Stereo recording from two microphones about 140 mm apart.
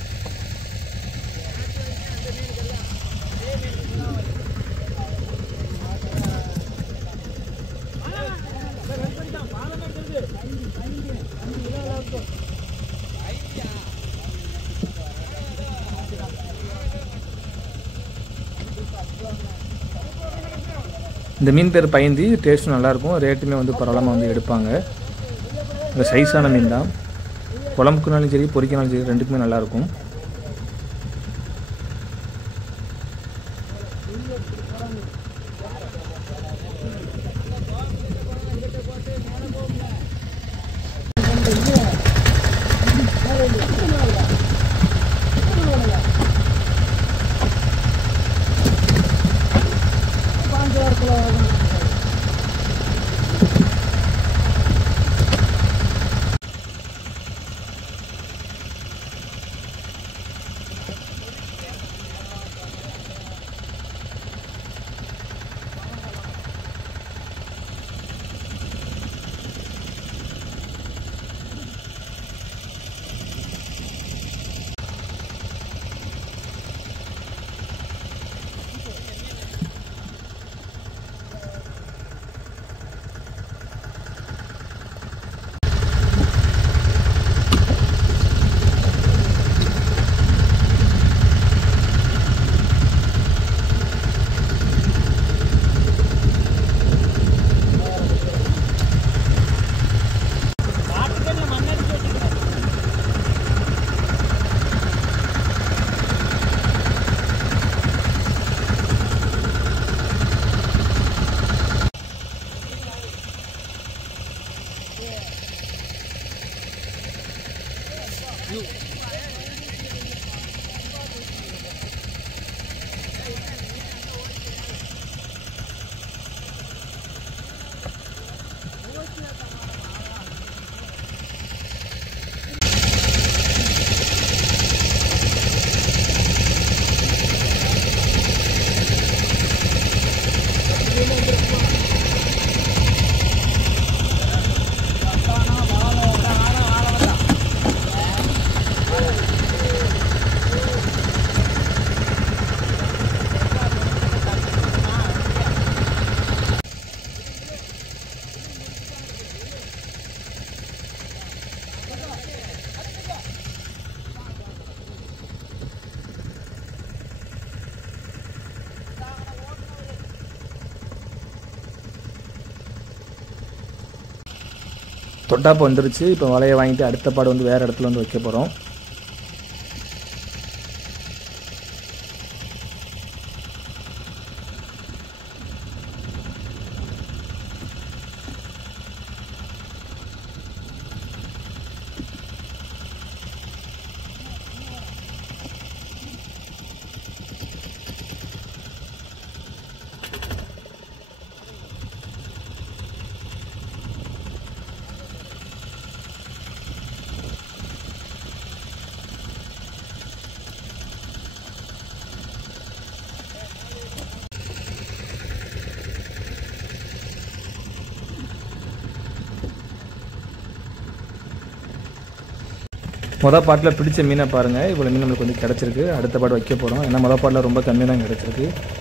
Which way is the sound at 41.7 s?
15° left (ahead or behind).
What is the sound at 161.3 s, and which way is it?
Vehicle, 90° left.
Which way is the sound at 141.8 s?
90° left.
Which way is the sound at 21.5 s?
5° right (ahead or behind).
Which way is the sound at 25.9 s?
5° left (ahead or behind).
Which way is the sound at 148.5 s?
35° left (ahead or behind).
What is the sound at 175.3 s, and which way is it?
Speech, 20° right (ahead or behind).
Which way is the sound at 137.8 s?
90° left.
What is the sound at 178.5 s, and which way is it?
Sewing machine, 60° left (ahead or behind).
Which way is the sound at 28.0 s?
Centre (ahead or behind).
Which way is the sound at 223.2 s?
15° right (ahead or behind).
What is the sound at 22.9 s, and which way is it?
A man's voice, 5° right (ahead or behind).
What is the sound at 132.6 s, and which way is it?
Engine, 90° left.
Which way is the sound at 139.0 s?
90° left.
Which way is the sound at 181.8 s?
65° left (ahead or behind).